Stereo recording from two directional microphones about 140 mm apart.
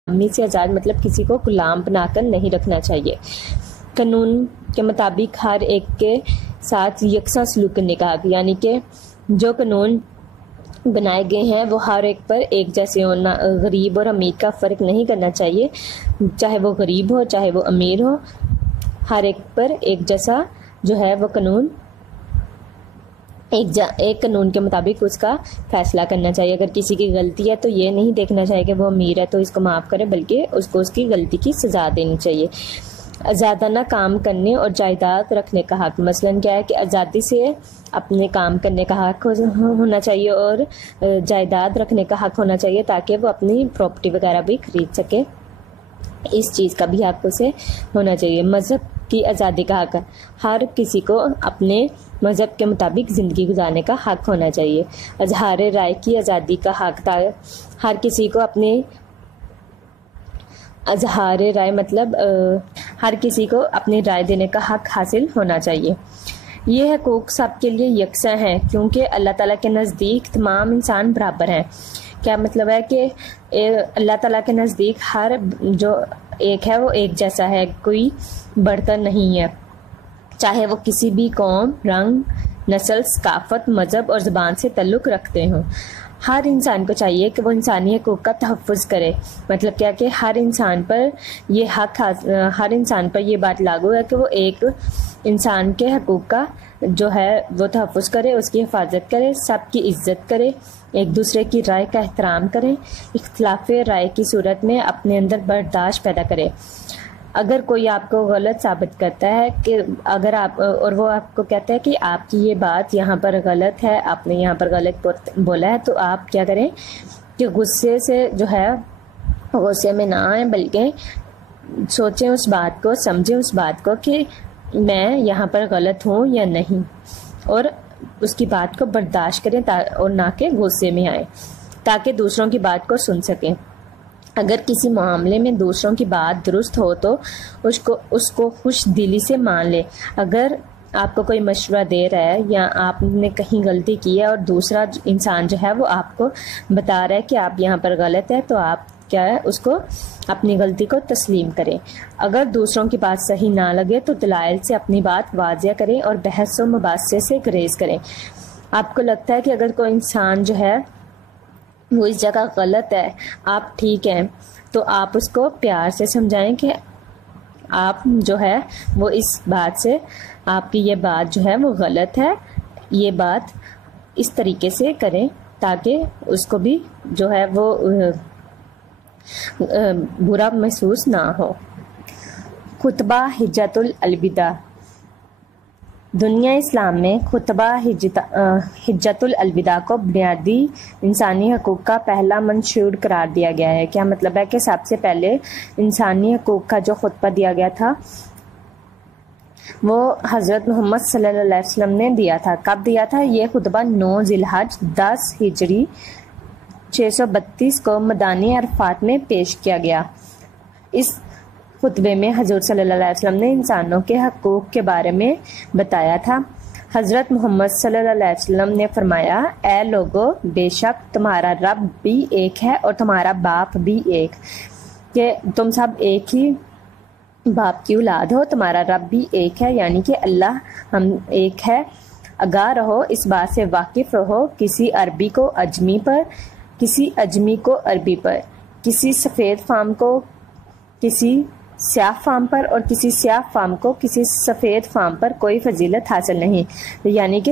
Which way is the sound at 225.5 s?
15° right (ahead or behind).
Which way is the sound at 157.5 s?
35° right (ahead or behind).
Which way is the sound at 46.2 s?
30° right (ahead or behind).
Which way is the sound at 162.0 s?
30° right (ahead or behind).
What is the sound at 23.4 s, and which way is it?
A woman's voice, 35° right (ahead or behind).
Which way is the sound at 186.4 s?
15° right (ahead or behind).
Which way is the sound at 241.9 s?
15° right (ahead or behind).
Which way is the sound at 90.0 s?
30° right (ahead or behind).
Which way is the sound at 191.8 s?
15° right (ahead or behind).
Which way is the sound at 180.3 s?
35° right (ahead or behind).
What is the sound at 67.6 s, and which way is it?
A woman's voice, 30° right (ahead or behind).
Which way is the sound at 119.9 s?
30° right (ahead or behind).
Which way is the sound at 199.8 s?
5° right (ahead or behind).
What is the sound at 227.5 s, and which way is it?
A woman's voice, 10° right (ahead or behind).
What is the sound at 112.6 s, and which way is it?
A woman's voice, 35° right (ahead or behind).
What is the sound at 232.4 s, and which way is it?
A woman's voice, 15° right (ahead or behind).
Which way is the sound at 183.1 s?
15° right (ahead or behind).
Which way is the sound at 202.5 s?
15° right (ahead or behind).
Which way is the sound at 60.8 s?
35° right (ahead or behind).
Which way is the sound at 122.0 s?
30° right (ahead or behind).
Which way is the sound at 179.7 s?
30° right (ahead or behind).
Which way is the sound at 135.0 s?
30° right (ahead or behind).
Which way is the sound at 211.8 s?
5° right (ahead or behind).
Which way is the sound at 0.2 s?
35° right (ahead or behind).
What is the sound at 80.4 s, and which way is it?
A woman's voice, 30° right (ahead or behind).